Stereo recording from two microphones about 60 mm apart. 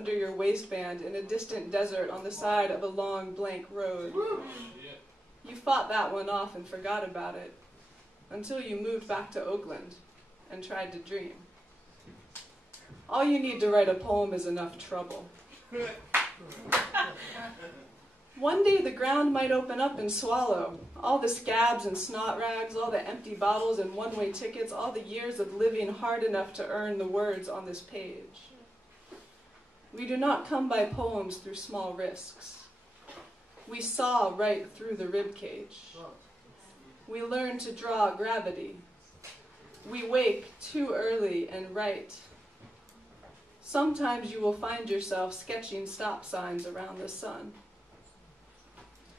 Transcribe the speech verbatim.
under your waistband in a distant desert on the side of a long, blank road. You fought that one off and forgot about it until you moved back to Oakland and tried to dream. All you need to write a poem is enough trouble. One day the ground might open up and swallow all the scabs and snot rags, all the empty bottles and one-way tickets, all the years of living hard enough to earn the words on this page. We do not come by poems through small risks. We saw right through the ribcage. We learn to draw gravity. We wake too early and write. Sometimes you will find yourself sketching stop signs around the sun.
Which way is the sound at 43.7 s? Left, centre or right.
Centre.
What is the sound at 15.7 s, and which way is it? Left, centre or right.
Speech, right.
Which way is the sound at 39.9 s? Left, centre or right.
Centre.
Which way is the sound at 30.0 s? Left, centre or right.
Centre.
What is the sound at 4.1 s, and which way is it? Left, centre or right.
Speech, right.